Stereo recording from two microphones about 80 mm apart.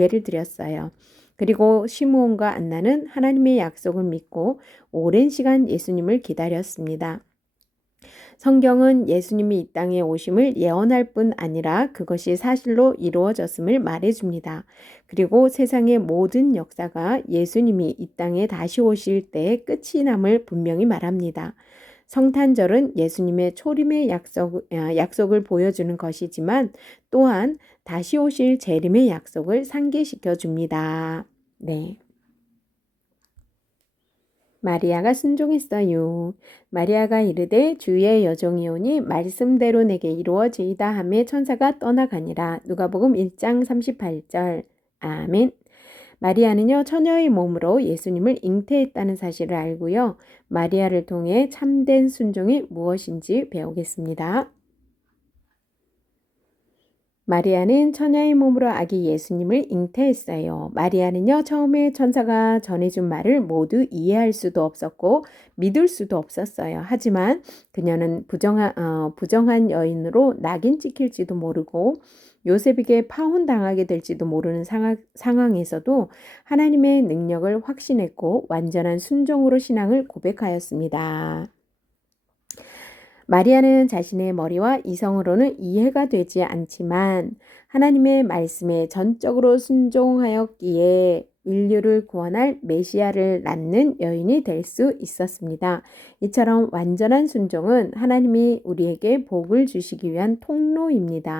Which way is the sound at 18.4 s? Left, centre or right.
Centre.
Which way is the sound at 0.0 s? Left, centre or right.
Centre.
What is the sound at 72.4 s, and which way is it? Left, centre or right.
Speech, centre.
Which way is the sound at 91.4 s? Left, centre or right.
Left.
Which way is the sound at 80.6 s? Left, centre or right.
Left.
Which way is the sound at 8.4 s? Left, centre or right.
Centre.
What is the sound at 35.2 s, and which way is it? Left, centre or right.
Speech, centre.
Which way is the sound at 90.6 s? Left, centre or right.
Left.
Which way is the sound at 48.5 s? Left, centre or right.
Centre.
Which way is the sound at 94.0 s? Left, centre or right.
Centre.